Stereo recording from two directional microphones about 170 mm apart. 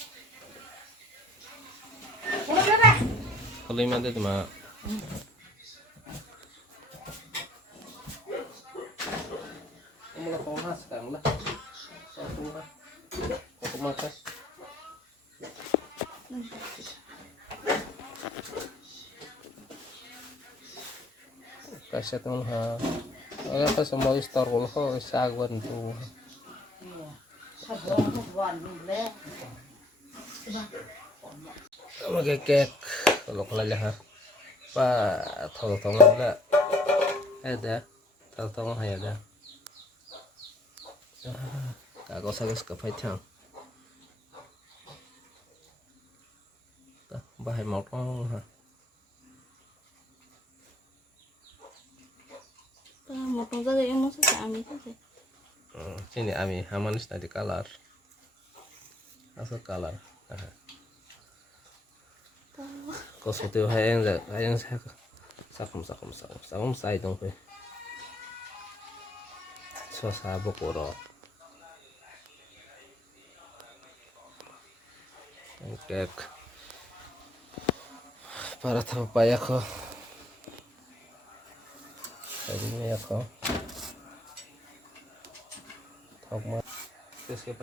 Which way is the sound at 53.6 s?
5° left (ahead or behind).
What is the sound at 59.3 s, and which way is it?
Speech, centre (ahead or behind).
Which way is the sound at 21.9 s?
20° left (ahead or behind).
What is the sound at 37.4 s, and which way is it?
Speech, 5° left (ahead or behind).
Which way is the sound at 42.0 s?
Centre (ahead or behind).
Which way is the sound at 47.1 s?
Centre (ahead or behind).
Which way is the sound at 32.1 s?
Centre (ahead or behind).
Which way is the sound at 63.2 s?
15° left (ahead or behind).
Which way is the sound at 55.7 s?
Centre (ahead or behind).